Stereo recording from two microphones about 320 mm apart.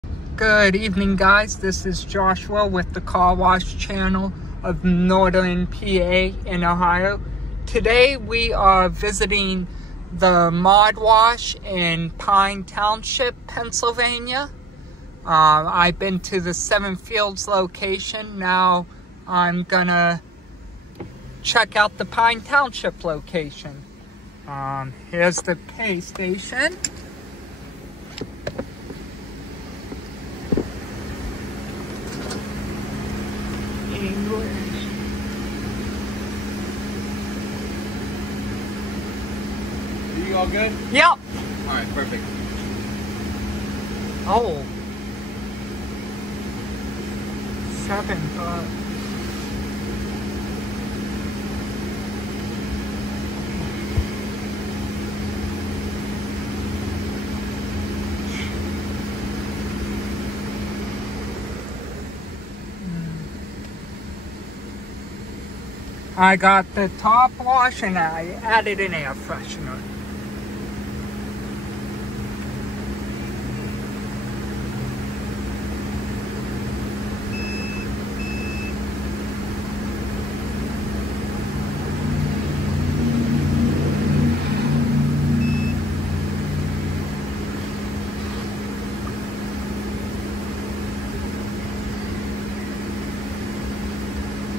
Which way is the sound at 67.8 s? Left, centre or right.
Centre.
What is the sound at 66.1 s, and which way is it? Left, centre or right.
Speech, centre.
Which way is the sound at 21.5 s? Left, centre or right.
Centre.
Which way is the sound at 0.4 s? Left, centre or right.
Centre.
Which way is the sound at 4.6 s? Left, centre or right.
Centre.